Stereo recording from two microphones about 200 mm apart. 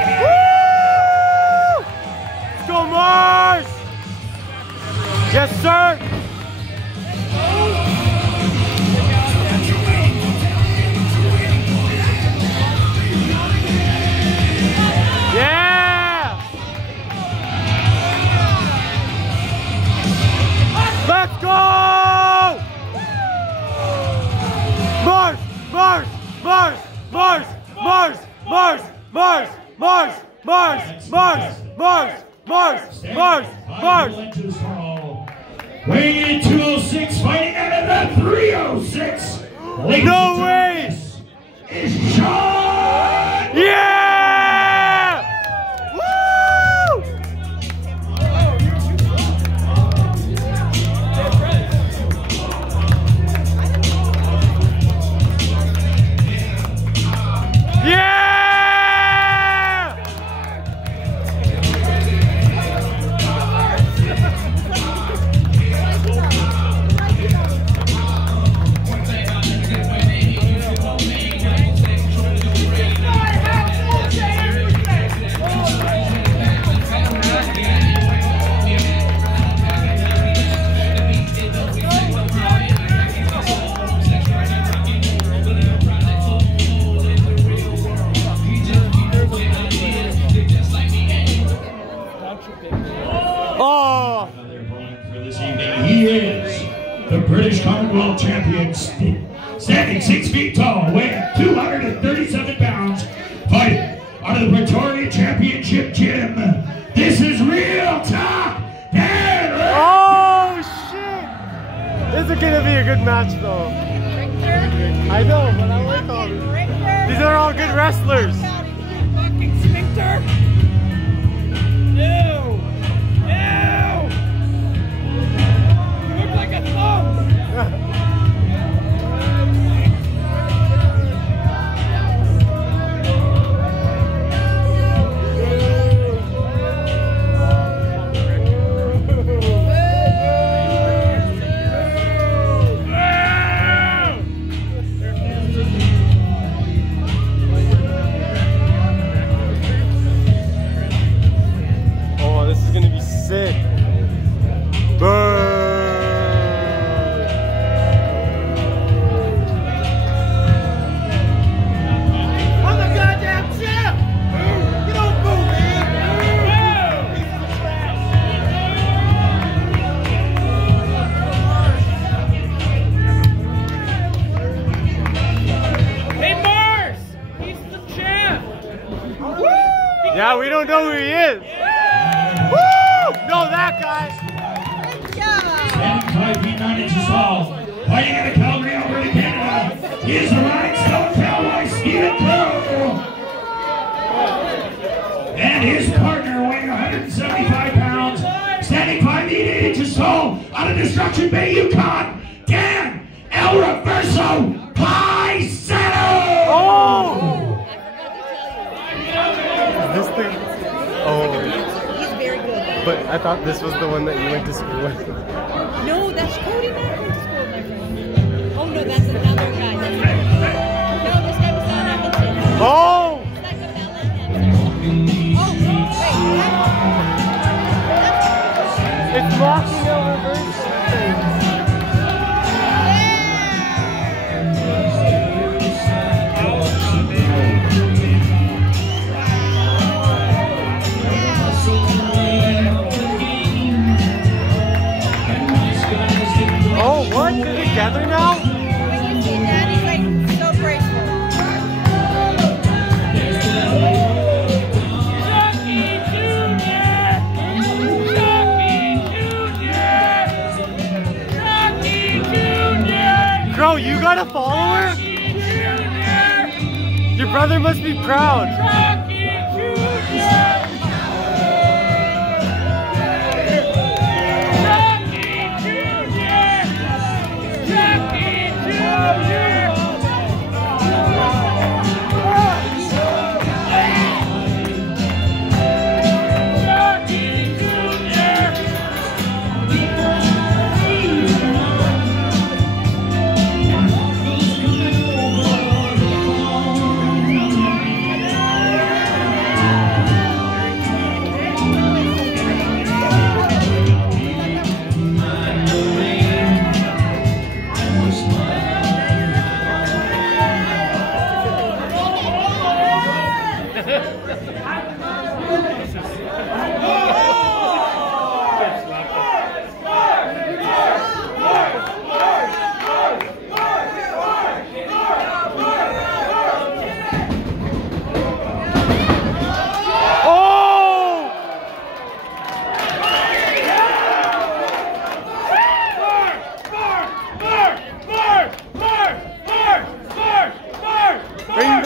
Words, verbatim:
Woo! Let's go, Mars! Yes, sir! Yeah! Let's go! Mars! Mars! Mars! Mars! Mars! Mars! Mars! Mars! Mars! Mars! Mars! Mars! Mars! Mars! Weighing in two oh six, fighting out of the three oh six. No way! Is Sean! Yeah! Woo! Yeah! Oh! He is the British Commonwealth champion, standing six feet tall, weighing two hundred thirty-seven pounds, fighting out of the Pretoria Championship gym. This is Real Talk Dan Rick! Oh shit! This is gonna be a good match though. I know, but I like all these. These are all good wrestlers. Fucking sphincter! Ew! Oh, this is gonna be sick. Burn. Yeah, we don't know who he is. Yeah. Woo! No, that guy. Good job. Standing five feet nine inches tall, fighting out of Calgary, Alberta, Canada. He is the Rhinestone Cowboy, Stephen Crow. And his partner, weighing one hundred seventy-five pounds, standing five feet eight inches tall, out of Destruction Bay, Yukon, Dan El Reverso Paisano. Oh! This thing. Oh. He's very good. But I thought this was the one that you went to school with. No, that's Cody Mack went to school with my friend. Oh no, that's another guy. That's no, this guy was on Edmonton. Oh! This guy goes down Edmonton. Oh, wait. It's mocking El Reverso. Oh, what? They're together now? When you see that, he's like so graceful. Chucky Junior! Chucky Junior! Chucky Junior! Bro, you got a follower? Your brother must be proud. Chucky Junior!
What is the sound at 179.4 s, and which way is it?
Cat, 60° right (ahead or behind).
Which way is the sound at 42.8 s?
15° right (ahead or behind).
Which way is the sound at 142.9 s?
55° left (ahead or behind).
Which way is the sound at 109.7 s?
5° right (ahead or behind).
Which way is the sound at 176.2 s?
40° left (ahead or behind).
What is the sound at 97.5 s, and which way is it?
Speech, 15° right (ahead or behind).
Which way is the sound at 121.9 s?
35° right (ahead or behind).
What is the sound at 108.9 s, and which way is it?
Music, 15° right (ahead or behind).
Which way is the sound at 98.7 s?
Centre (ahead or behind).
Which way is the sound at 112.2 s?
20° right (ahead or behind).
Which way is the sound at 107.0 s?
15° right (ahead or behind).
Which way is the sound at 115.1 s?
15° right (ahead or behind).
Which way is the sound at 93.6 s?
30° right (ahead or behind).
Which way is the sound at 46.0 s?
Centre (ahead or behind).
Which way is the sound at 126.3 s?
35° right (ahead or behind).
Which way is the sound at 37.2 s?
10° right (ahead or behind).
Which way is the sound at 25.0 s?
15° right (ahead or behind).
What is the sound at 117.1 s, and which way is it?
Music, 10° right (ahead or behind).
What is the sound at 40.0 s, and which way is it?
Speech, centre (ahead or behind).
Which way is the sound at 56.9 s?
15° right (ahead or behind).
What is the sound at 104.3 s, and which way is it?
Speech, centre (ahead or behind).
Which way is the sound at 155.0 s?
15° right (ahead or behind).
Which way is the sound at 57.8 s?
5° left (ahead or behind).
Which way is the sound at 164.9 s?
Centre (ahead or behind).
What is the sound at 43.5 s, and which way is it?
Crowd, centre (ahead or behind).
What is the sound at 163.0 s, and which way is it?
Music, 5° right (ahead or behind).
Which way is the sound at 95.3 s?
Centre (ahead or behind).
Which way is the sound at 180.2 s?
Centre (ahead or behind).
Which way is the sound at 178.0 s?
40° left (ahead or behind).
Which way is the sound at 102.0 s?
Centre (ahead or behind).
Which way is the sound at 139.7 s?
50° right (ahead or behind).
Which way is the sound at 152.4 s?
30° right (ahead or behind).